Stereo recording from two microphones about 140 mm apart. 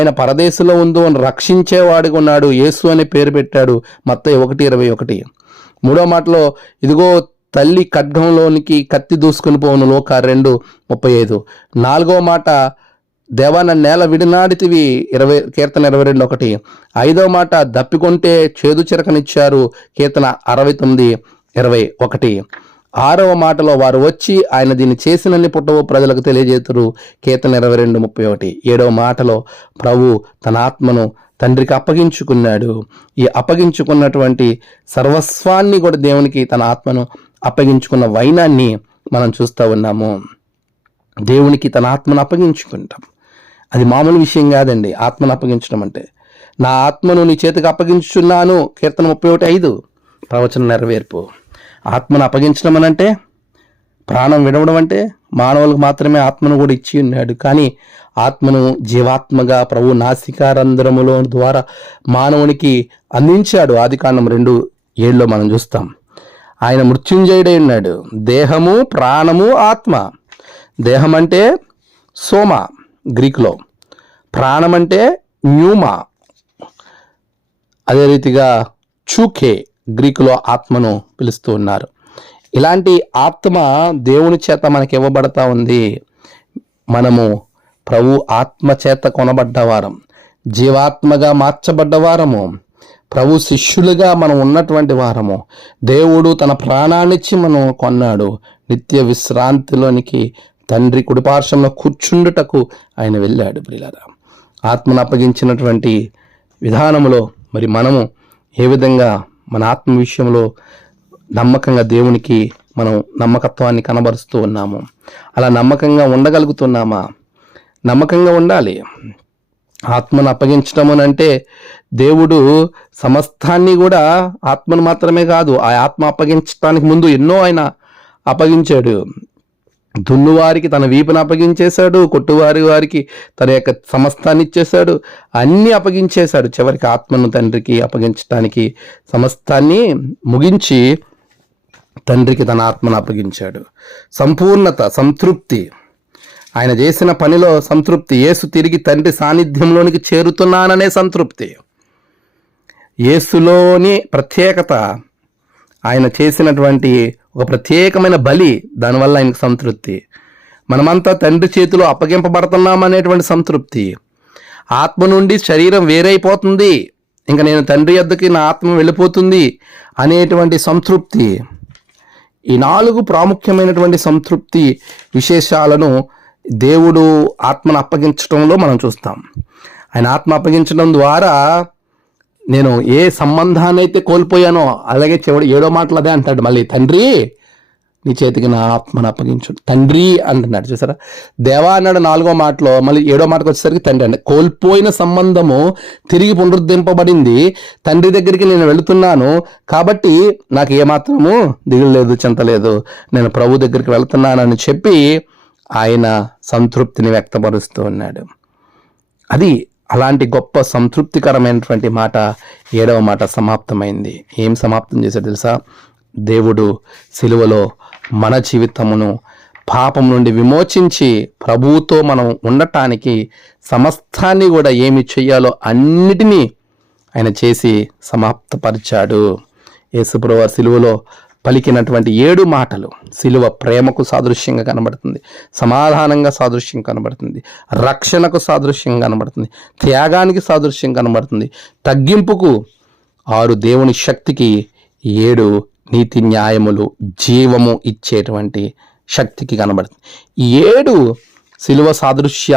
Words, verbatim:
ఆయన పరదేశంలో ఉందో రక్షించేవాడిగా ఉన్నాడు, యేసు అనే పేరు పెట్టాడు. మత్తయి ఒకటి ఇరవై ఒకటి. మూడో మాటలో ఇదిగో తల్లి ఖడ్గంలోనికి కత్తి దూసుకుని పోను, లోక రెండు ముప్పై ఐదు. నాలుగో మాట దేవా నన్ను నేల విడినాడితివి, ఇరవై కీర్తన ఇరవై రెండు ఒకటి. ఐదో మాట దప్పికొంటే చేదు చిరకనిచ్చారు, కీర్తన అరవై తొమ్మిది ఇరవై ఒకటి. ఆరవ మాటలో వారు వచ్చి ఆయన దీన్ని చేసినన్ని పుట్టవు ప్రజలకు తెలియజేతురు, కీర్తన ఇరవై రెండు ముప్పై ఒకటి. ఏడవ మాటలో ప్రభు తన ఆత్మను తండ్రికి అప్పగించుకున్నాడు. ఈ అప్పగించుకున్నటువంటి సర్వస్వాన్ని కూడా దేవునికి తన ఆత్మను అప్పగించుకున్న వైనాన్ని మనం చూస్తూ ఉన్నాము. దేవునికి తన ఆత్మను అప్పగించుకుంటాం. అది మామూలు విషయం కాదండి. ఆత్మను అప్పగించడం అంటే, నా ఆత్మను నీ చేతికి అప్పగించుచున్నాను, కీర్తన ముప్పై ఒకటి ఐదు, ప్రవచన నెరవేర్పు. ఆత్మను అప్పగించడం అని అంటే ప్రాణం విడవడం అంటే మానవులకు మాత్రమే ఆత్మను కూడా ఇచ్చి ఉన్నాడు. కానీ ఆత్మను జీవాత్మగా ప్రభు నాసికారంధ్రములో ద్వారా మానవునికి అందించాడు. ఆదికాండం రెండు ఏళ్ళలో మనం చూస్తాం. ఆయన మృత్యుంజయుడై ఉన్నాడు. దేహము, ప్రాణము, ఆత్మ. దేహం అంటే సోమ గ్రీకులో, ప్రాణం అంటే న్యూమా, అదే రీతిగా చూకే గ్రీకులో ఆత్మను పిలుస్తూ ఉన్నారు. ఇలాంటి ఆత్మ దేవుని చేత మనకి ఇవ్వబడతా ఉంది. మనము ప్రభు ఆత్మ చేత కొనబడ్డవారం, జీవాత్మగా మార్చబడ్డవారము, ప్రభు శిష్యులుగా మనం ఉన్నటువంటి వారము. దేవుడు తన ప్రాణాన్నిచ్చి మనం కొన్నాడు. నిత్య విశ్రాంతిలోనికి తండ్రి కుడిపార్శ్వంలో కూర్చుండుటకు ఆయన వెళ్ళాడు. ప్రియులారా, ఆత్మను అప్పగించినటువంటి విధానములో మరి మనము ఏ విధంగా మన ఆత్మ విషయంలో నమ్మకంగా దేవునికి మనం నమ్మకత్వాన్ని కనబరుస్తూ ఉన్నాము. అలా నమ్మకంగా ఉండగలుగుతున్నామా? నమ్మకంగా ఉండాలి. ఆత్మను అప్పగించడం అని అంటే దేవుడు సమస్తాన్ని కూడా, ఆత్మను మాత్రమే కాదు, ఆ ఆత్మ అప్పగించడానికి ముందు ఎన్నో ఆయన అప్పగించాడు. దున్నువారికి తన వీపును అప్పగించేశాడు, కొట్టువారి వారికి తన యొక్క సమస్తాన్ని ఇచ్చేశాడు, అన్నీ అప్పగించేశాడు. చివరికి ఆత్మను తండ్రికి అప్పగించడానికి సమస్తాన్ని ముగించి తండ్రికి తన ఆత్మను అప్పగించాడు. సంపూర్ణత, సంతృప్తి, ఆయన చేసిన పనిలో సంతృప్తి. యేసు తిరిగి తండ్రి సాన్నిధ్యంలోనికి చేరుతున్నాననే సంతృప్తి, యేసులోని ప్రత్యేకత, ఆయన చేసినటువంటి ఒక ప్రత్యేకమైన బలి, దానివల్ల ఆయనకు సంతృప్తి. మనమంతా తండ్రి చేతిలో అప్పగింపబడుతున్నాం అనేటువంటి సంతృప్తి. ఆత్మ నుండి శరీరం వేరైపోతుంది, ఇంకా నేను తండ్రి యొద్దకి నా ఆత్మ వెళ్ళిపోతుంది అనేటువంటి సంతృప్తి. ఈ నాలుగు ప్రాముఖ్యమైనటువంటి సంతృప్తి విశేషాలను దేవుడు ఆత్మను అప్పగించడంలో మనం చూస్తాం. ఆయన ఆత్మ అప్పగించడం ద్వారా నేను ఏ సంబంధాన్ని అయితే కోల్పోయానో, అలాగే చివరి ఏడో మాటలు అదే అంటాడు మళ్ళీ, తండ్రి నీ చేతికి నా ఆత్మను అప్పగించు. తండ్రి అంటున్నాడు, చూసారా? దేవా అన్నాడు నాలుగో మాటలో, మళ్ళీ ఏడో మాటకు వచ్చేసరికి తండ్రి అంటే కోల్పోయిన సంబంధము తిరిగి పునరుద్ధరింపబడింది. తండ్రి దగ్గరికి నేను వెళుతున్నాను కాబట్టి నాకు ఏమాత్రము దిగులు లేదు, చింత లేదు, నేను ప్రభు దగ్గరికి వెళుతున్నానని చెప్పి ఆయన సంతృప్తిని వ్యక్తపరుస్తూ ఉన్నాడు. అది అలాంటి గొప్ప సంతృప్తికరమైనటువంటి మాట ఏడవ మాట సమాప్తమైంది. ఏం సమాప్తం చేశాడు తెలుసా? దేవుడు సిలువలో మన జీవితమును పాపం నుండి విమోచించి ప్రభువుతో మనం ఉండటానికి సమస్తాన్ని కూడా ఏమి చెయ్యాలో అన్నిటినీ ఆయన చేసి సమాప్తపరిచాడు. యేసుప్రభువు సిలువలో పలికినటువంటి ఏడు మాటలు, సిలువ ప్రేమకు సాదృశ్యంగా కనబడుతుంది, సమాధానంగా సాదృశ్యం కనబడుతుంది, రక్షణకు సాదృశ్యం కనబడుతుంది, త్యాగానికి సాదృశ్యం కనబడుతుంది, తగ్గింపుకు, ఆరు దేవుని శక్తికి, ఏడు నీతి న్యాయములు జీవము ఇచ్చేటువంటి శక్తికి కనబడుతుంది. ఈ ఏడు సిలువ సాదృశ్య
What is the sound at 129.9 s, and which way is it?
Speech, 15° left (ahead or behind).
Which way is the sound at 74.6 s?
10° left (ahead or behind).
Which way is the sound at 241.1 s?
10° left (ahead or behind).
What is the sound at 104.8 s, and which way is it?
A man's voice, 20° right (ahead or behind).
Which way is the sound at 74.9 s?
5° right (ahead or behind).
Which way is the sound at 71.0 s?
5° left (ahead or behind).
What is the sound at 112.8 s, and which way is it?
A man's voice, 20° left (ahead or behind).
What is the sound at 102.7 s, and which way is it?
Speech, 30° right (ahead or behind).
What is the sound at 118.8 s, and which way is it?
Speech, 5° left (ahead or behind).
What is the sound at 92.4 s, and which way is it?
Speech, 20° right (ahead or behind).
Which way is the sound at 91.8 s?
35° right (ahead or behind).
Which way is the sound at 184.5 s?
25° right (ahead or behind).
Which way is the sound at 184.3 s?
Centre (ahead or behind).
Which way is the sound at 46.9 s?
30° left (ahead or behind).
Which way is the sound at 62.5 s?
20° left (ahead or behind).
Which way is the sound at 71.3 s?
10° right (ahead or behind).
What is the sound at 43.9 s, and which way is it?
Speech, 35° left (ahead or behind).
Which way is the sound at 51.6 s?
5° right (ahead or behind).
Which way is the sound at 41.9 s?
30° left (ahead or behind).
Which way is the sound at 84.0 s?
20° left (ahead or behind).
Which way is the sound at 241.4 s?
5° right (ahead or behind).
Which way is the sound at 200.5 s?
10° right (ahead or behind).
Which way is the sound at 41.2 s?
15° left (ahead or behind).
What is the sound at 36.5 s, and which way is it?
Speech, 25° left (ahead or behind).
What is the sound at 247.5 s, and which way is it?
Speech, 10° left (ahead or behind).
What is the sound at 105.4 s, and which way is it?
Speech, 10° left (ahead or behind).